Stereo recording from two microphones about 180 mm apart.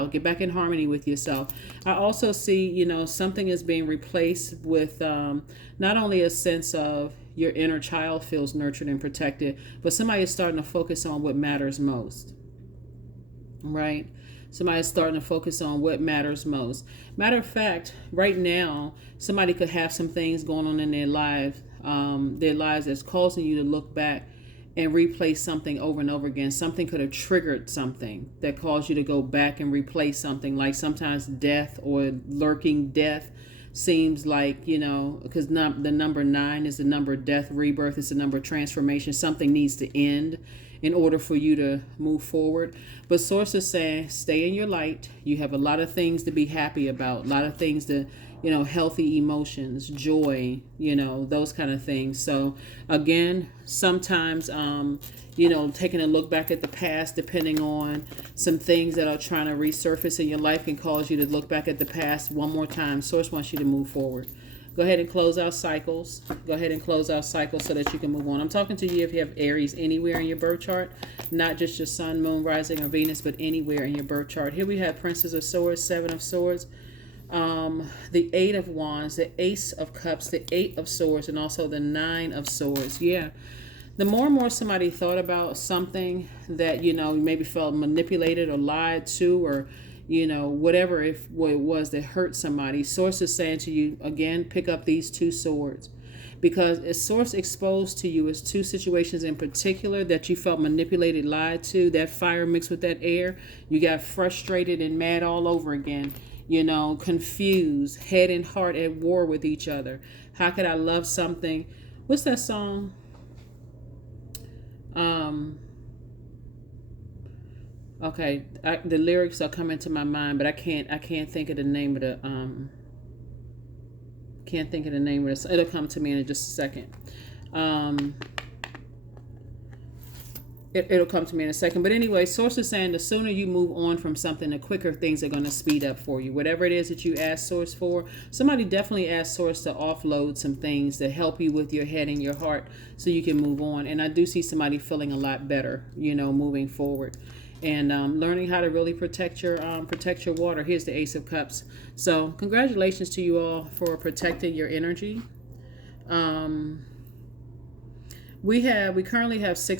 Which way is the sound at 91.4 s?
50° right (ahead or behind).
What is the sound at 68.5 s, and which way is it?
Speech, 50° right (ahead or behind).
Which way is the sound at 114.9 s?
50° right (ahead or behind).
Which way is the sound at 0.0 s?
50° right (ahead or behind).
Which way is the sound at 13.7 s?
50° right (ahead or behind).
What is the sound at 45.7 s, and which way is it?
Speech, 50° right (ahead or behind).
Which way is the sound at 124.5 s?
55° right (ahead or behind).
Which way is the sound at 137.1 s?
55° right (ahead or behind).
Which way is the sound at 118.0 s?
50° right (ahead or behind).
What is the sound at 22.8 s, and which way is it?
Speech, 50° right (ahead or behind).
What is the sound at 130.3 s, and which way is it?
Speech, 55° right (ahead or behind).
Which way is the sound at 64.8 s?
50° right (ahead or behind).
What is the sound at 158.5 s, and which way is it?
Speech, 55° right (ahead or behind).